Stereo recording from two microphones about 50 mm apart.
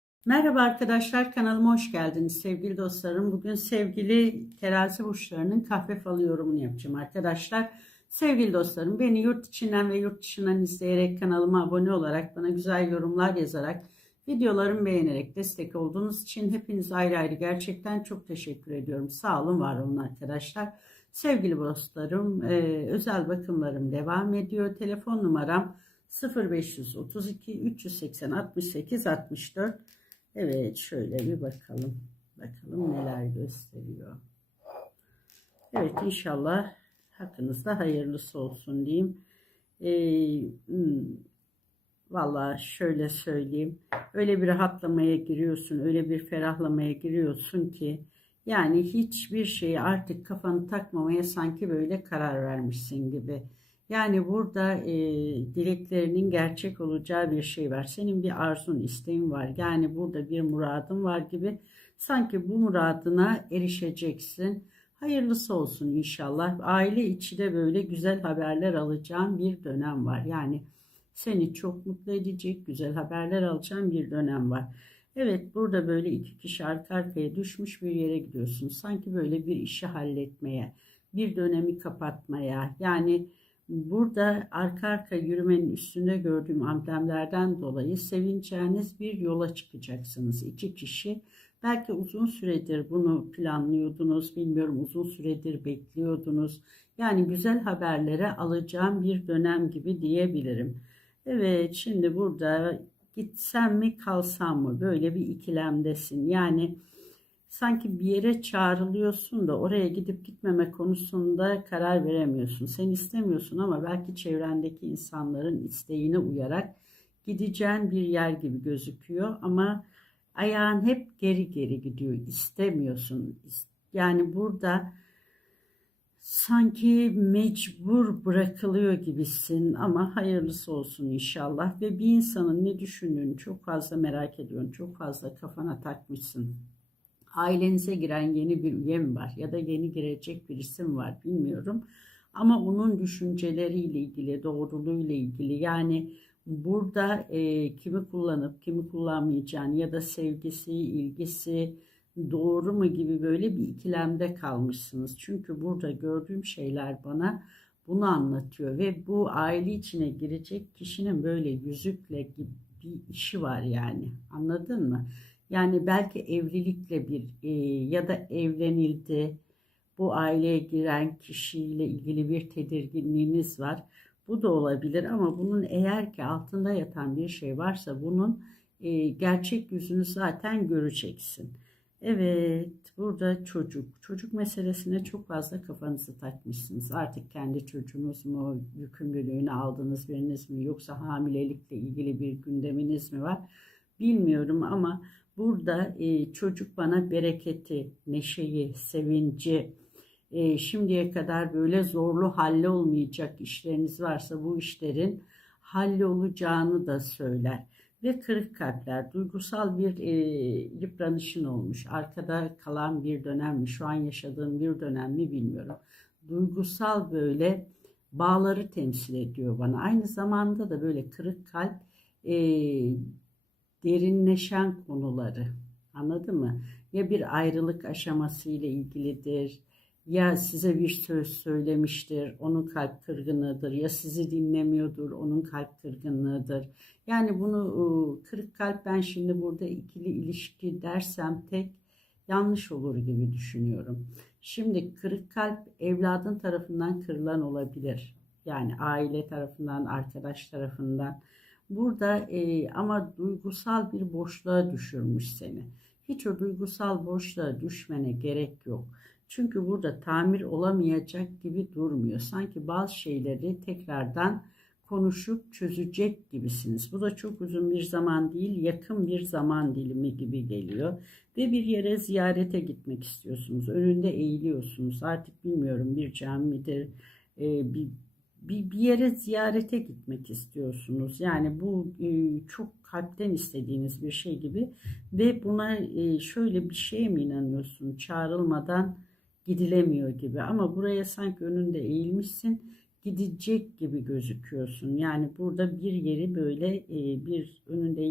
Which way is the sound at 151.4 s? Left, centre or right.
Centre.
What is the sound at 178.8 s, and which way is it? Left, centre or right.
Speech, left.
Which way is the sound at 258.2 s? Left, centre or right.
Centre.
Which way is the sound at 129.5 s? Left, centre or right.
Centre.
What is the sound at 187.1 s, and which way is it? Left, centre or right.
Speech, centre.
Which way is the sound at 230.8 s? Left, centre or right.
Left.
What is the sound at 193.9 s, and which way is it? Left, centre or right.
A woman's voice, centre.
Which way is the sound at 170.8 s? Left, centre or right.
Left.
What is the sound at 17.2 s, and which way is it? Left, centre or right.
Speech, left.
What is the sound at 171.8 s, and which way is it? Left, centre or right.
Speech, left.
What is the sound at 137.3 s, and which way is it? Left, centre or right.
Speech, centre.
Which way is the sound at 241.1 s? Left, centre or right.
Centre.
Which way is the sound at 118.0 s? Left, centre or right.
Left.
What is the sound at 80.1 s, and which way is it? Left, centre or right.
Speech, centre.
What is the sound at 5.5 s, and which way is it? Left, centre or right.
Speech, centre.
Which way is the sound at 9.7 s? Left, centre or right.
Left.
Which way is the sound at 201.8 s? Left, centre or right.
Left.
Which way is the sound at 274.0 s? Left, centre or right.
Left.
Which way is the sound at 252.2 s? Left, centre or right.
Left.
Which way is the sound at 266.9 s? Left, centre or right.
Left.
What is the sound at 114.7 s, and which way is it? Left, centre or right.
Speech, centre.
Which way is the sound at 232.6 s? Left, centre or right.
Centre.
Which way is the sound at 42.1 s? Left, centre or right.
Left.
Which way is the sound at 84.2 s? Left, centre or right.
Left.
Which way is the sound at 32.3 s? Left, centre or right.
Left.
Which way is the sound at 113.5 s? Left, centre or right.
Centre.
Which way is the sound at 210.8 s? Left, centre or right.
Left.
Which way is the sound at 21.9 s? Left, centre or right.
Left.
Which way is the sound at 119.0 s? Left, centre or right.
Left.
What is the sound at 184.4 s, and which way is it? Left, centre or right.
Speech, centre.